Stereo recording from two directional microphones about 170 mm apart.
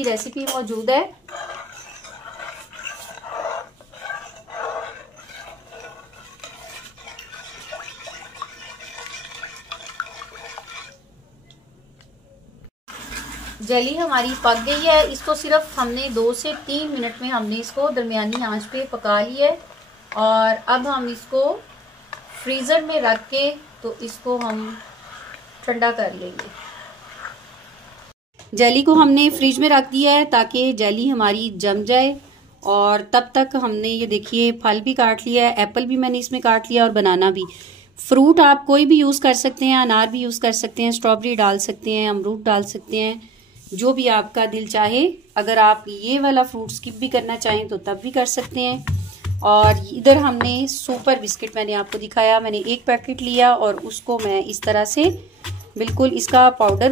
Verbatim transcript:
Recipe मौजूद है। Jelly हमारी पक गई है। इसको सिर्फ हमने दो से तीन मिनट में हमने इसको दरमियानी आंच पे पका लिया है और अब हम इसको फ्रीज़र में रख के तो इसको हम ठंडा कर लेंगे। जेली को हमने फ्रिज में रख दिया है ताकि जेली हमारी जम जाए और तब तक हमने ये देखिए फल भी काट लिया है, एप्पल भी मैंने इसमें काट लिया और बनाना भी। फ्रूट आप कोई भी यूज़ कर सकते हैं, अनार भी यूज़ कर सकते हैं, स्ट्रॉबेरी डाल सकते हैं, अमरूद डाल सकते हैं, जो भी आपका दिल चाहे। अगर आप ये वाला फ्रूट स्किप भी करना चाहें तो तब भी कर सकते हैं। और इधर हमने सुपर बिस्किट मैंने आपको दिखाया, मैंने एक पैकेट लिया और उसको मैं इस तरह से बिल्कुल इसका पाउडर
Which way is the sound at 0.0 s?
25° right (ahead or behind).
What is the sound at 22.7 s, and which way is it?
Speech, 25° right (ahead or behind).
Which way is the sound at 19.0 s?
25° right (ahead or behind).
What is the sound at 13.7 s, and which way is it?
A woman's voice, 20° right (ahead or behind).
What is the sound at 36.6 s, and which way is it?
Speech, 45° right (ahead or behind).